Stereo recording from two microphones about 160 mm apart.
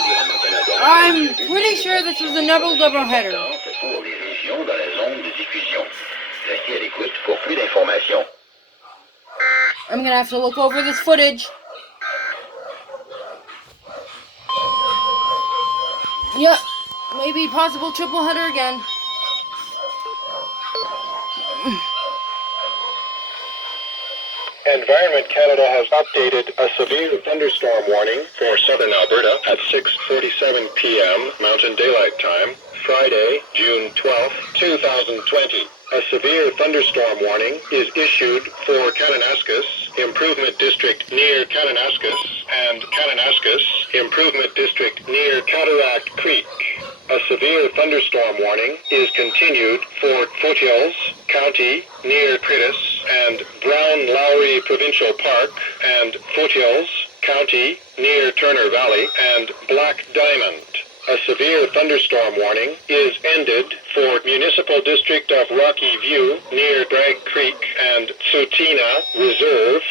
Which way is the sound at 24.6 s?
20° left (ahead or behind).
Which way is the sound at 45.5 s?
75° right (ahead or behind).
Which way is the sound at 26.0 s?
20° right (ahead or behind).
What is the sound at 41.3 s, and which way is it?
Speech, 55° right (ahead or behind).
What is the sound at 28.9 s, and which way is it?
Speech, 45° right (ahead or behind).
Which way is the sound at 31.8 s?
85° right.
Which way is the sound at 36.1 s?
85° right.